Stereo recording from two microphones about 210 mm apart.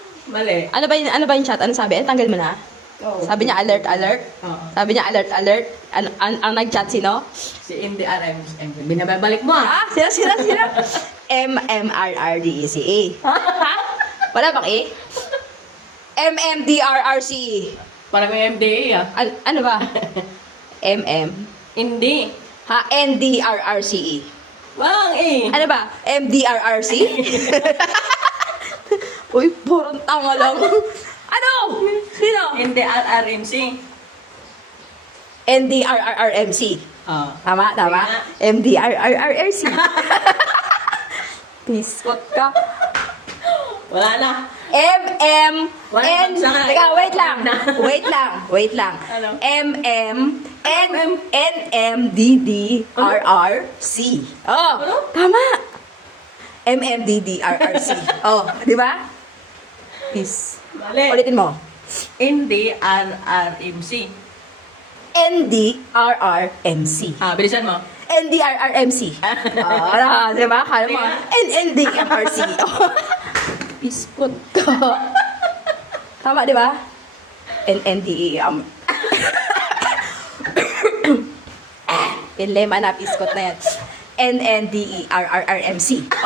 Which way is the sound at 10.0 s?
5° right (ahead or behind).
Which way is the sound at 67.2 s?
20° left (ahead or behind).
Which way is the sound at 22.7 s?
10° left (ahead or behind).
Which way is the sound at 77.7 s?
10° left (ahead or behind).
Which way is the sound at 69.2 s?
20° left (ahead or behind).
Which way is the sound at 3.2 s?
5° right (ahead or behind).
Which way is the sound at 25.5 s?
5° left (ahead or behind).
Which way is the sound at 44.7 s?
15° left (ahead or behind).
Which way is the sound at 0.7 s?
Centre (ahead or behind).